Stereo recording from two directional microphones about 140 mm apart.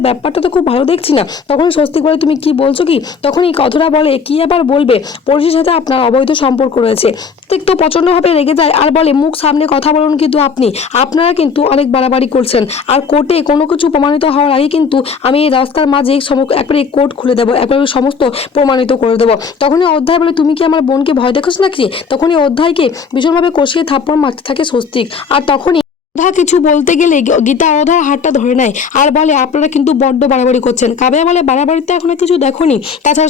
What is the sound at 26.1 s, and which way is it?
Speech, 65° left (ahead or behind).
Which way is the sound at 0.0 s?
45° left (ahead or behind).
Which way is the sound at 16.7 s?
40° left (ahead or behind).